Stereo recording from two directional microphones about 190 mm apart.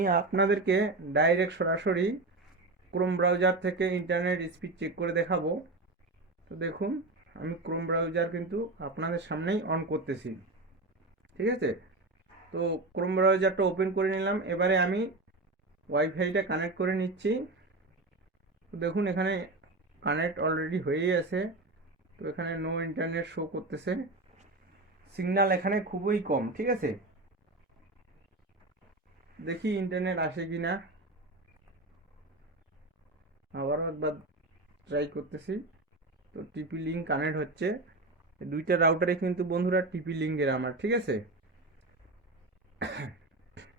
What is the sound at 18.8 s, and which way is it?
Speech, 65° right (ahead or behind).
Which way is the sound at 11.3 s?
65° right (ahead or behind).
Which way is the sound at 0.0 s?
55° right (ahead or behind).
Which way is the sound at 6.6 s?
65° right (ahead or behind).